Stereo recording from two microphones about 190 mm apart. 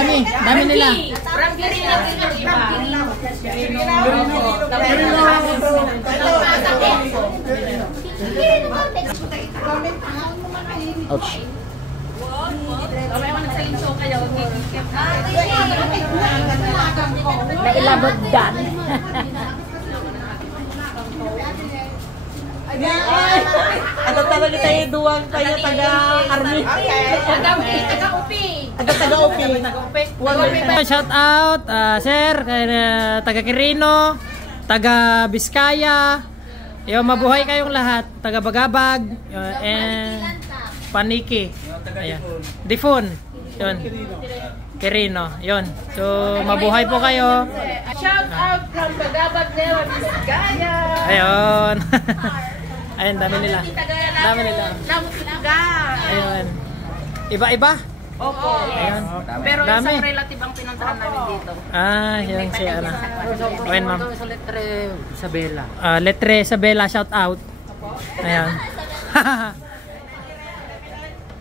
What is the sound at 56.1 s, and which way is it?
Speech, 25° left (ahead or behind).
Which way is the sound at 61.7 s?
10° left (ahead or behind).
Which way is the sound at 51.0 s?
5° left (ahead or behind).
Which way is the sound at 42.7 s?
5° left (ahead or behind).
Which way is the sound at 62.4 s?
5° right (ahead or behind).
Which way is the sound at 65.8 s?
5° left (ahead or behind).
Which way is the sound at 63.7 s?
5° left (ahead or behind).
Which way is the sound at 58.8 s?
15° left (ahead or behind).